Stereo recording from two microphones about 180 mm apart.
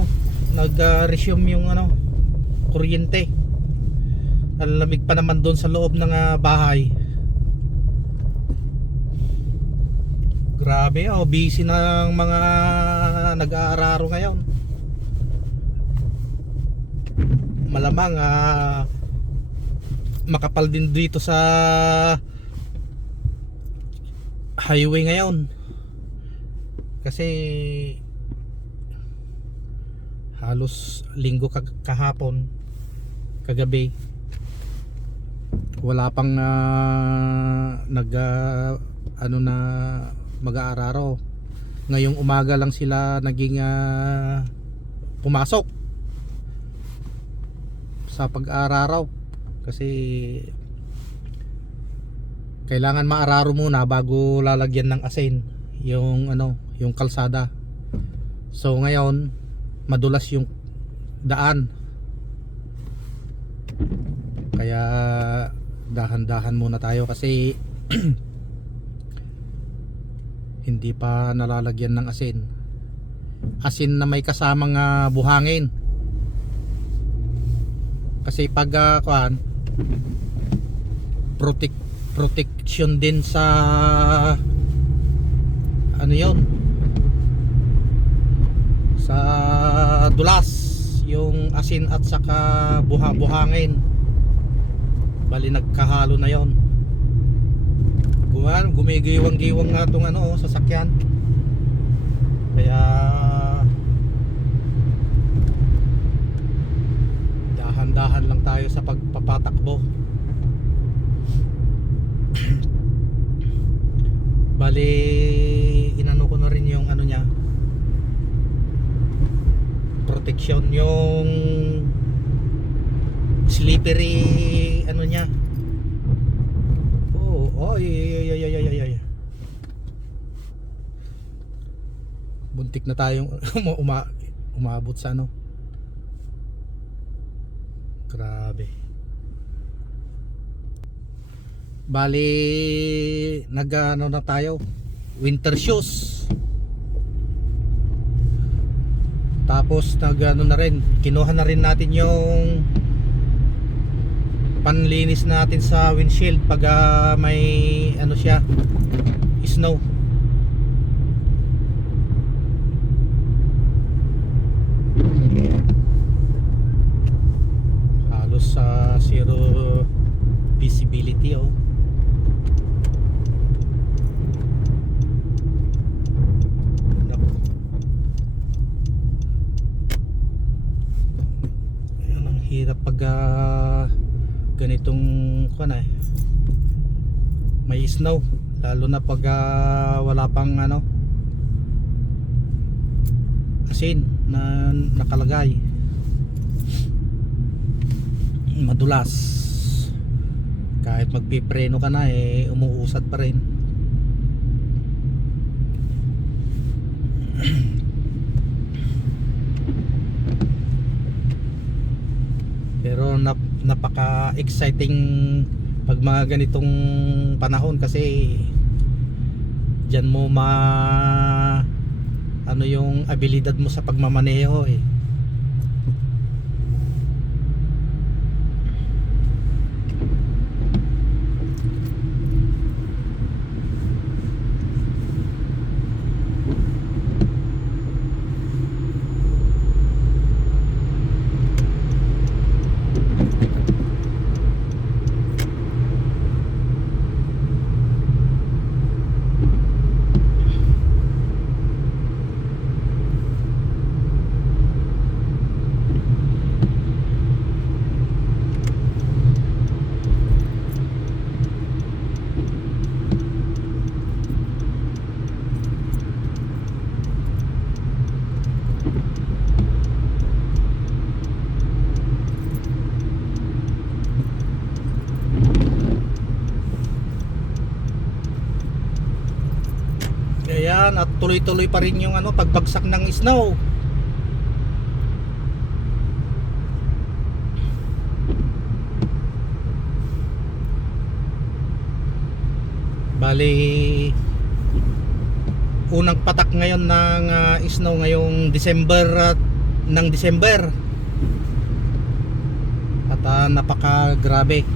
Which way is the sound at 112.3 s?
35° right (ahead or behind).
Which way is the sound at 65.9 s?
30° right (ahead or behind).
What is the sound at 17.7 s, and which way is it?
Speech, 35° right (ahead or behind).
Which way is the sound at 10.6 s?
45° right (ahead or behind).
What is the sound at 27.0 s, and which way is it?
Speech, 45° right (ahead or behind).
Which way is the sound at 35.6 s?
25° right (ahead or behind).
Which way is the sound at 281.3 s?
35° right (ahead or behind).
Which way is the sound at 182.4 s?
35° right (ahead or behind).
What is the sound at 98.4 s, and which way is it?
Speech, 35° right (ahead or behind).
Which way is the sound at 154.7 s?
35° right (ahead or behind).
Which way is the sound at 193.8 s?
35° right (ahead or behind).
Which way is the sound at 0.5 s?
35° right (ahead or behind).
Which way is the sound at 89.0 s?
35° right (ahead or behind).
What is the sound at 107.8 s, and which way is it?
Speech, 35° right (ahead or behind).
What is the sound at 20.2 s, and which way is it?
Speech, 35° right (ahead or behind).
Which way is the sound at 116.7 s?
40° right (ahead or behind).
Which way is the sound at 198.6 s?
35° right (ahead or behind).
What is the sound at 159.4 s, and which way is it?
Speech, 35° right (ahead or behind).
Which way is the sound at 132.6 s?
30° right (ahead or behind).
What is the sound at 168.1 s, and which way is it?
Vehicle, 35° right (ahead or behind).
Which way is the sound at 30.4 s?
35° right (ahead or behind).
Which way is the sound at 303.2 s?
40° right (ahead or behind).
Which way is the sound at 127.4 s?
35° right (ahead or behind).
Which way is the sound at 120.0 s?
40° right (ahead or behind).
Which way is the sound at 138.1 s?
35° right (ahead or behind).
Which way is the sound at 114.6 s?
35° right (ahead or behind).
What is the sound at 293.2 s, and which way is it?
Speech, 40° right (ahead or behind).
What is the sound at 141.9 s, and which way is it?
Speech, 30° right (ahead or behind).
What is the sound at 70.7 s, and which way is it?
Speech, 30° right (ahead or behind).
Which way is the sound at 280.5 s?
35° right (ahead or behind).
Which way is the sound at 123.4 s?
35° right (ahead or behind).